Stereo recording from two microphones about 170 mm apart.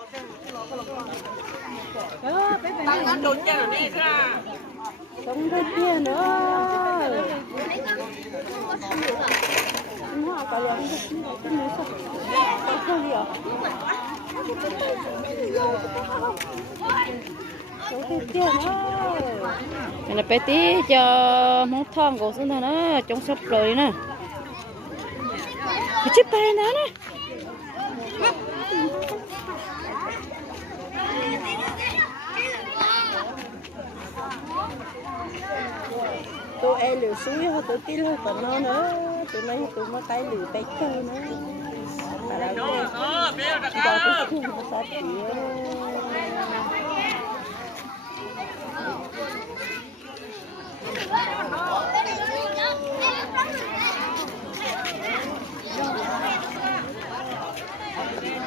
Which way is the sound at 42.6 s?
5° right (ahead or behind).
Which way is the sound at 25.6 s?
25° right (ahead or behind).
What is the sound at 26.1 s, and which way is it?
Speech, 5° right (ahead or behind).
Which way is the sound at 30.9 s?
50° right (ahead or behind).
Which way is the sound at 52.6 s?
25° right (ahead or behind).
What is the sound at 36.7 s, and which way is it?
Speech, 65° left (ahead or behind).